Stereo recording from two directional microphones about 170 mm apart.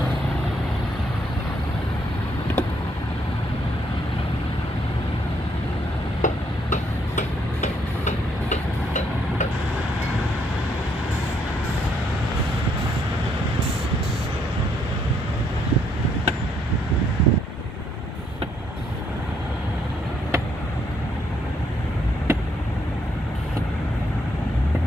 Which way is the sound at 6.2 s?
45° left (ahead or behind).